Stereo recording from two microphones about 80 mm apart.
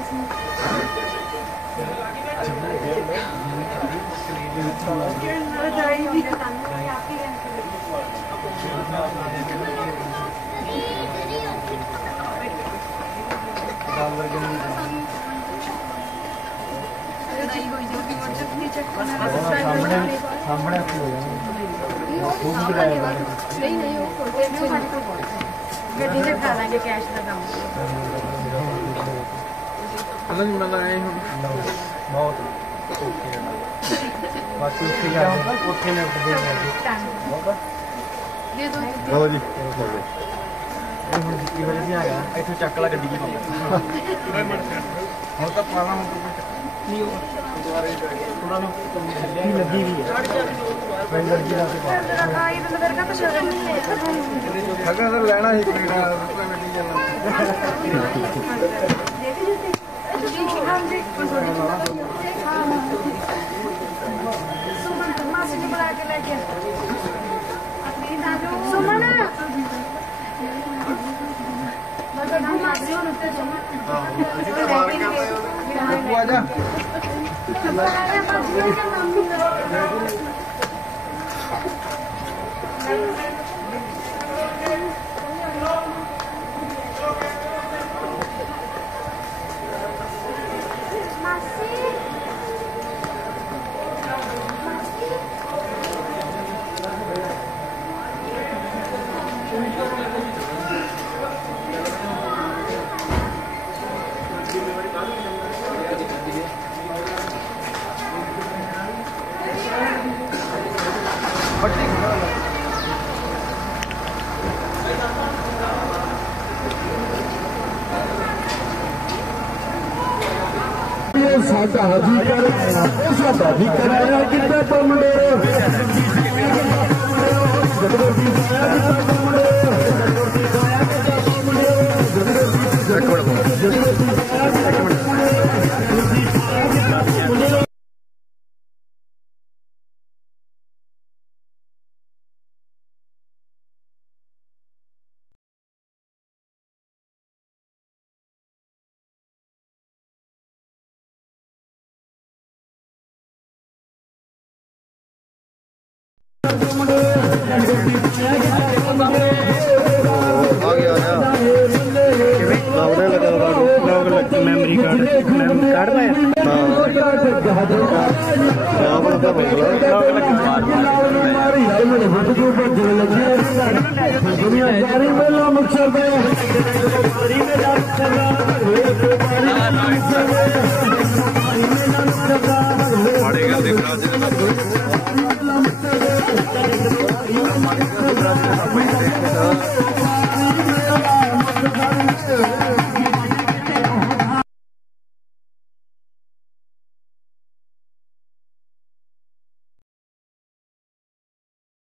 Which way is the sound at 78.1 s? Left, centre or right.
Right.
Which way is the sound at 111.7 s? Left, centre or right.
Centre.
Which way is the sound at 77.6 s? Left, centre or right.
Centre.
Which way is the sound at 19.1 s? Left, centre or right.
Centre.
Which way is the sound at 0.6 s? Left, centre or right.
Right.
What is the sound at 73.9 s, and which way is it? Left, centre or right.
Speech, centre.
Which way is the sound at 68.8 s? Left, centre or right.
Left.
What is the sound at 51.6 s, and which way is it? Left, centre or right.
Speech, centre.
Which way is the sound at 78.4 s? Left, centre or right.
Right.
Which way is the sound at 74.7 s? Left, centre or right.
Centre.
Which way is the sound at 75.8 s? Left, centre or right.
Centre.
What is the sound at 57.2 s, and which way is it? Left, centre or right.
Speech, centre.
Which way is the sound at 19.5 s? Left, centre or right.
Centre.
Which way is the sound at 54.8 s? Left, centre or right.
Left.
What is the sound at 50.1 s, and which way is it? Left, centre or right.
Speech, centre.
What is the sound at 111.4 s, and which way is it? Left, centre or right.
Vehicle, centre.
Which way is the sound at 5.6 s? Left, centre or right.
Centre.